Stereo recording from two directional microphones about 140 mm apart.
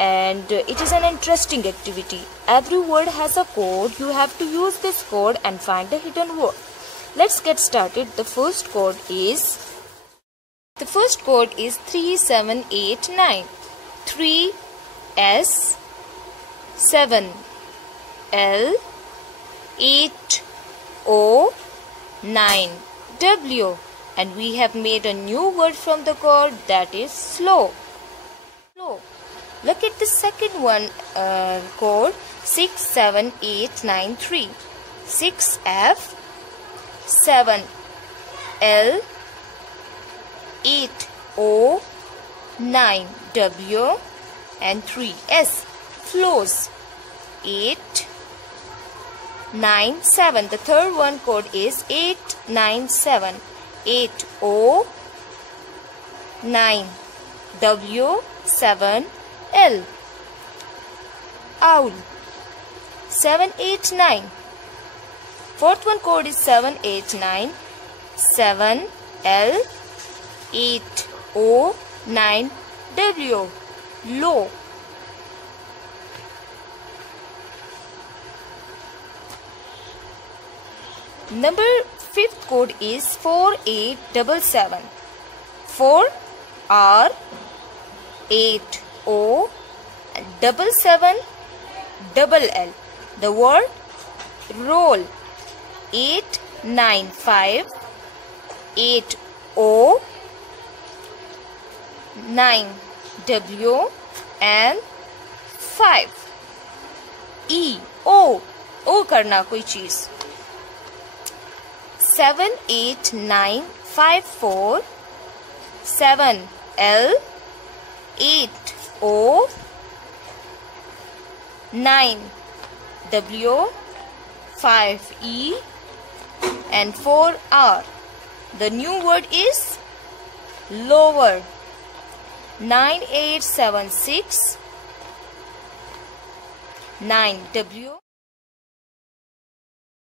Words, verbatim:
and it is an interesting activity. Every word has a code. You have to use this code and find a hidden word. Let's get started. The first code is the first code is three seven eight nine. three S seven L eight O nine W, and we have made a new word from the code, that is slow. Slow. Look at the second one, uh, code six seven eight nine three. six F seven L eight O nine W and three S. Flows. eight nine seven. The third one code is eight nine seven. eight O nine W seven L. Owl. seven eight nine. Fourth one code is seven eight nine. seven L eight O nine W. Low. Number fifth code is four eight seven seven. four R eight O double seven double L. The word roll. eight nine five. eight O nine W and five. E O O करना कोई चीज. seven eight nine five four. seven L eight O nine W five E and four R. The new word is lower. nine eight seven six. nine W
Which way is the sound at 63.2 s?
50° left (ahead or behind).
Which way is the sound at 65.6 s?
50° left (ahead or behind).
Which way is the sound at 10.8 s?
55° left (ahead or behind).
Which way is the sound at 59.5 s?
75° left (ahead or behind).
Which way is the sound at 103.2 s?
45° left (ahead or behind).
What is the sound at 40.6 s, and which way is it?
A woman's voice, 60° left (ahead or behind).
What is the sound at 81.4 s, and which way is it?
Speech, 55° left (ahead or behind).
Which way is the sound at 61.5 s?
55° left (ahead or behind).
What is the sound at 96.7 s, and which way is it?
A woman's voice, 55° left (ahead or behind).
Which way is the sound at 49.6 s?
55° left (ahead or behind).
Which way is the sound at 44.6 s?
70° left (ahead or behind).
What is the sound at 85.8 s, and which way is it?
A woman's voice, 45° left (ahead or behind).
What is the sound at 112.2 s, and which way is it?
A woman's voice, 50° left (ahead or behind).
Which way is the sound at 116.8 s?
50° left (ahead or behind).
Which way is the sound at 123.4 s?
50° left (ahead or behind).